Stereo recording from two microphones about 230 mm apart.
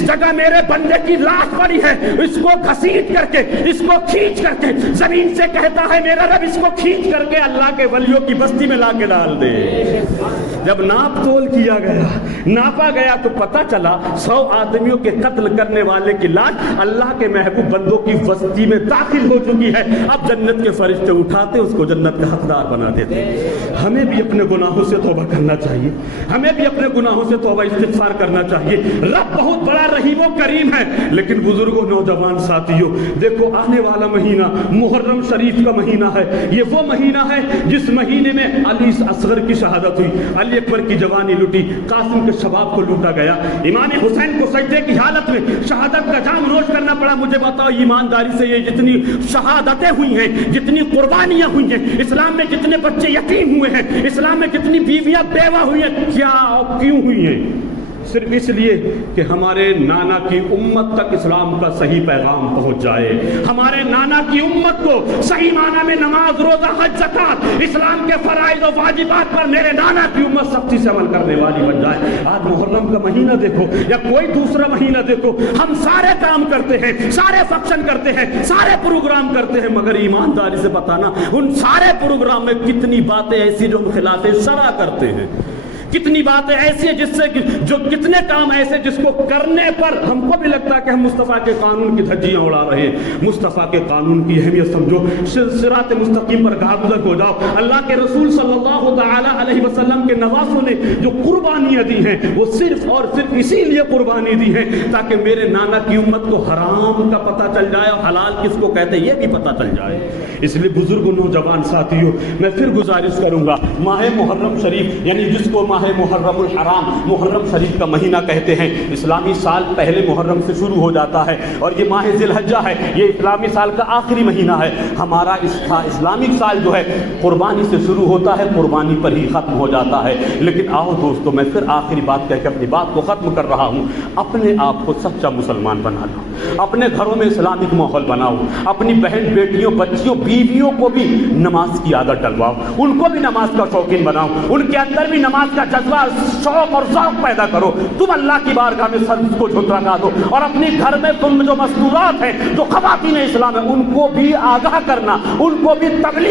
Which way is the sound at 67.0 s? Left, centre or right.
Right.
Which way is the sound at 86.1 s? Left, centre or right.
Right.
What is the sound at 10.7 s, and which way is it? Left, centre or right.
A man's voice, right.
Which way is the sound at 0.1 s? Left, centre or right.
Right.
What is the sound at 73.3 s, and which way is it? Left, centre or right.
A man's voice, right.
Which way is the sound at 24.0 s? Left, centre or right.
Right.